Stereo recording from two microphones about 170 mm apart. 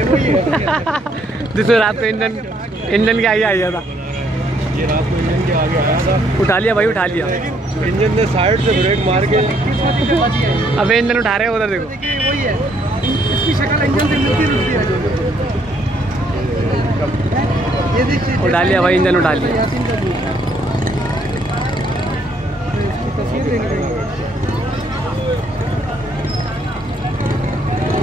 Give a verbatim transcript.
जिसमें रात को इंजन इंजन के आगे आ गया था। ये रात को इंजन के आगे आया था। उठा लिया भाई, उठा लिया। इंजन ने साइड से ब्रेक मार के अबे इंजन उठा रहे हैं उधर देखो। वही है, इसकी शक्ल इंजन से मिलती जुलती है। उठा लिया भाई, इंजन उठा लिया।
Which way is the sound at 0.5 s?
5° left (ahead or behind).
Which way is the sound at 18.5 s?
5° left (ahead or behind).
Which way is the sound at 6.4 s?
10° left (ahead or behind).